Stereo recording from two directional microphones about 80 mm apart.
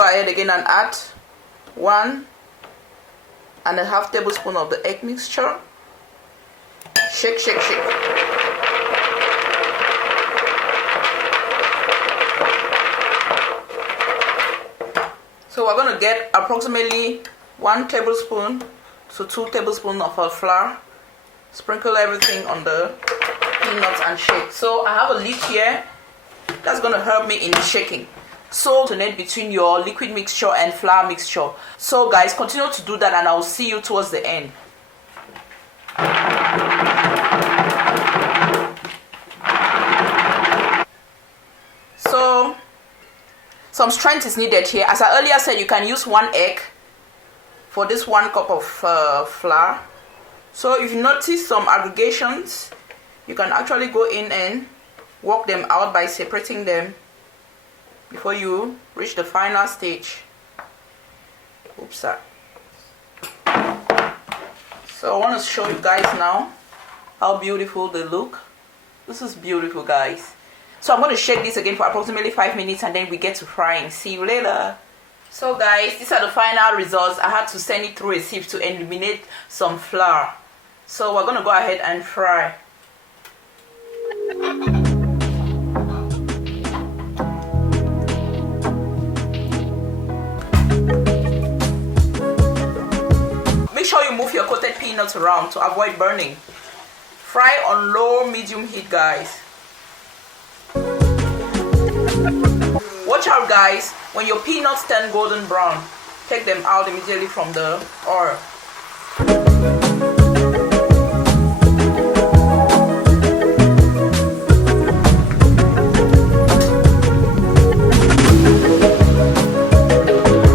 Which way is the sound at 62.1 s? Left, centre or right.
Right.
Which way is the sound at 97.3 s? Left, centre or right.
Right.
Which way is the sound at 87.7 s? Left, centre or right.
Centre.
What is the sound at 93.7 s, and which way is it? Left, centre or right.
Speech, right.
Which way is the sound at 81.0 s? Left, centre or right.
Right.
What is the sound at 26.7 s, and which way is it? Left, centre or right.
Speech, right.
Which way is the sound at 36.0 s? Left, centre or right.
Centre.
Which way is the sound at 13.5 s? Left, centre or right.
Centre.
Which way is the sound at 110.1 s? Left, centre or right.
Centre.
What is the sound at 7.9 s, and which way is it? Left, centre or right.
Train, centre.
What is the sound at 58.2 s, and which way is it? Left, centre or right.
A woman's voice, right.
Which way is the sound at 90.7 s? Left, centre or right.
Centre.